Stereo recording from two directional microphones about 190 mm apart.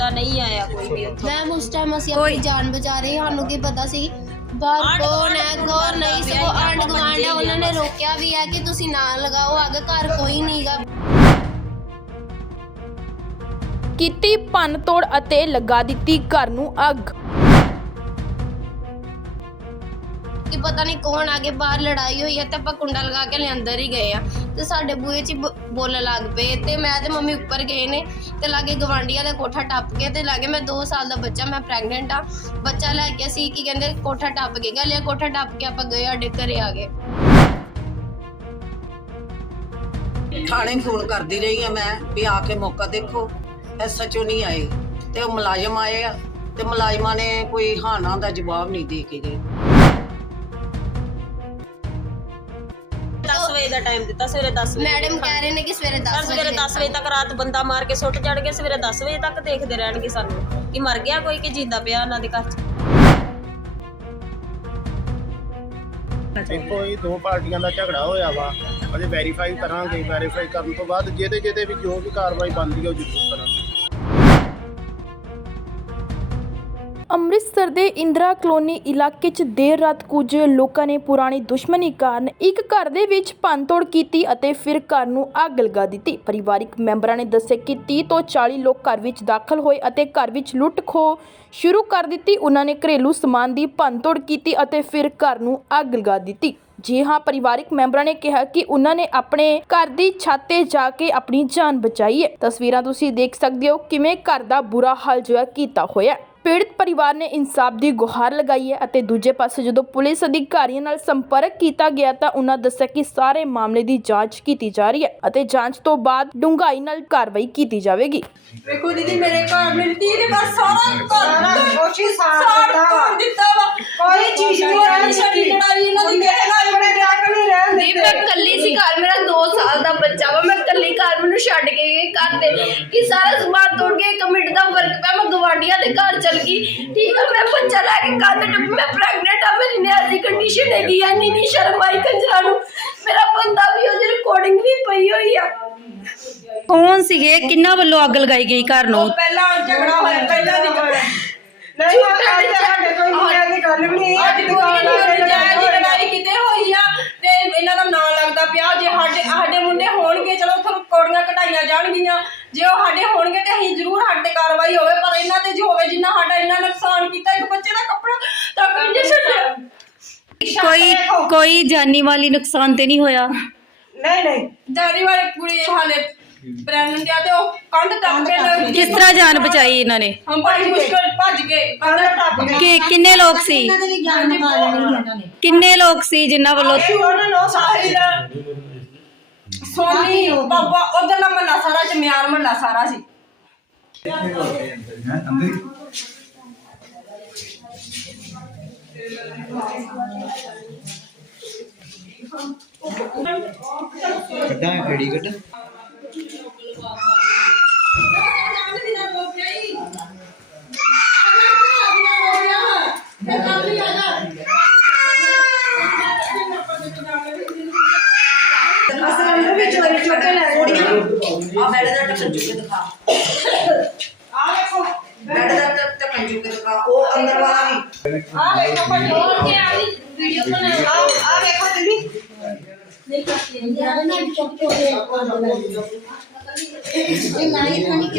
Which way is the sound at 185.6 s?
30° right (ahead or behind).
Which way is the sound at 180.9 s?
10° right (ahead or behind).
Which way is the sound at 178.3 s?
30° right (ahead or behind).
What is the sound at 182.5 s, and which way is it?
A woman's voice, 30° right (ahead or behind).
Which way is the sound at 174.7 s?
15° right (ahead or behind).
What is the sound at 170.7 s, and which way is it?
Speech, 15° right (ahead or behind).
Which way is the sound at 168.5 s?
15° right (ahead or behind).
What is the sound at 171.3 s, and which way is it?
Speech, 30° right (ahead or behind).